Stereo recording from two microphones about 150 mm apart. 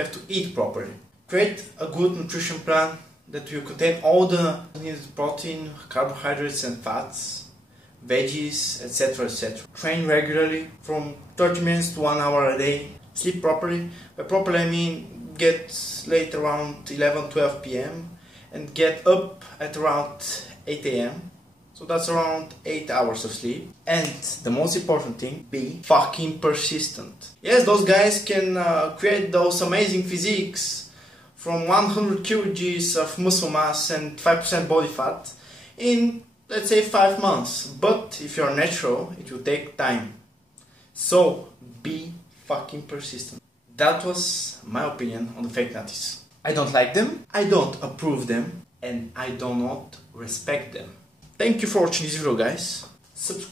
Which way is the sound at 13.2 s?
5° left (ahead or behind).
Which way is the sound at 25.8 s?
5° left (ahead or behind).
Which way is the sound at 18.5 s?
5° left (ahead or behind).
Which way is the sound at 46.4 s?
25° left (ahead or behind).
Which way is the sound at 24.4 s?
25° left (ahead or behind).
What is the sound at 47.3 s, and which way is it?
Speech, 10° right (ahead or behind).